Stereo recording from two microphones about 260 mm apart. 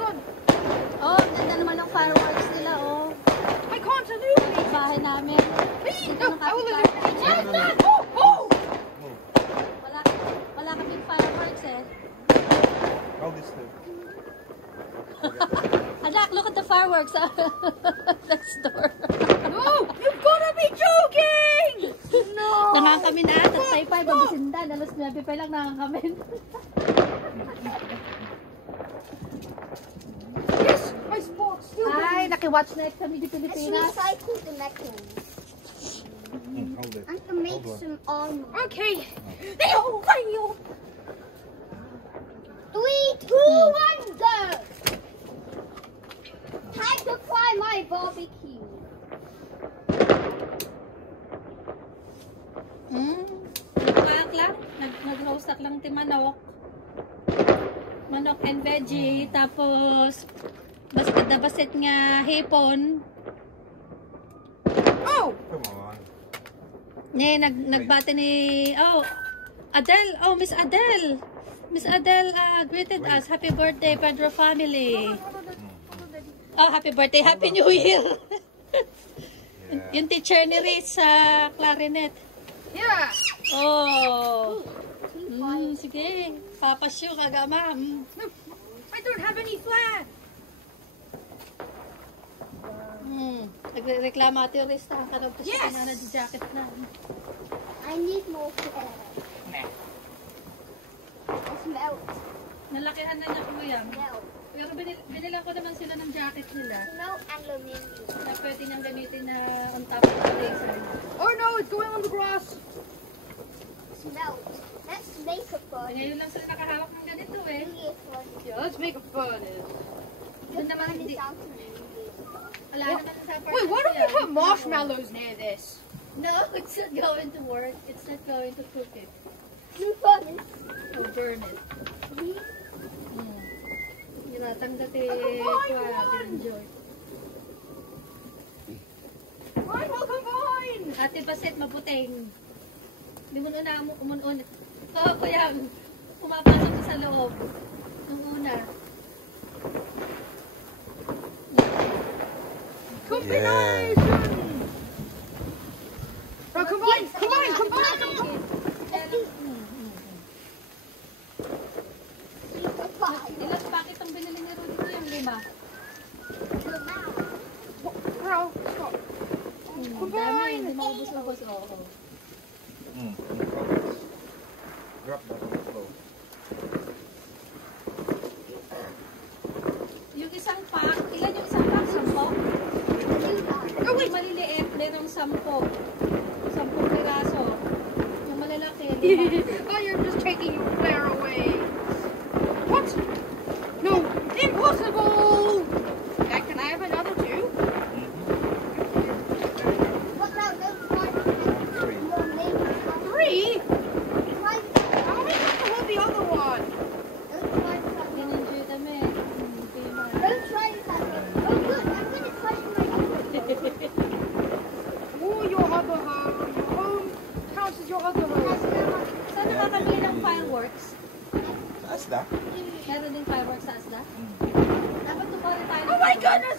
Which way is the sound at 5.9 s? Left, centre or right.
Centre.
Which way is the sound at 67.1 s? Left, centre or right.
Left.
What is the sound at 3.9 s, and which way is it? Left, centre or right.
Fireworks, centre.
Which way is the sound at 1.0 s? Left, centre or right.
Centre.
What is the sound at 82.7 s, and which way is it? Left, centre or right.
Speech, centre.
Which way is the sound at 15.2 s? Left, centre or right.
Centre.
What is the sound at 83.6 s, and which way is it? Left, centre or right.
A woman's voice, centre.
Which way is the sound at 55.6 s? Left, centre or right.
Left.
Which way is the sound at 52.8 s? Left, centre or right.
Left.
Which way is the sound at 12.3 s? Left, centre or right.
Right.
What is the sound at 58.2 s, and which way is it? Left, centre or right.
A woman's voice, left.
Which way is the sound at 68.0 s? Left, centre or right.
Left.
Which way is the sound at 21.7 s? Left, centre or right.
Centre.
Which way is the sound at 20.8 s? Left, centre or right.
Centre.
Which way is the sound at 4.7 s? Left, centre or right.
Centre.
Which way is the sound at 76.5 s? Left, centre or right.
Left.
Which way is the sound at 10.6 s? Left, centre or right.
Centre.